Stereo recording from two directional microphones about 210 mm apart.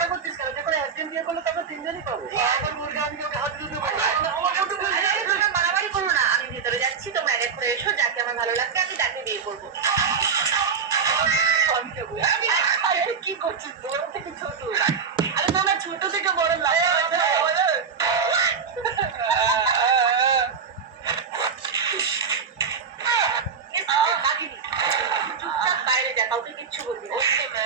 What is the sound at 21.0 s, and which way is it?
Wood, 15° right (ahead or behind).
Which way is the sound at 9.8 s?
15° right (ahead or behind).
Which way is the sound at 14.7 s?
15° right (ahead or behind).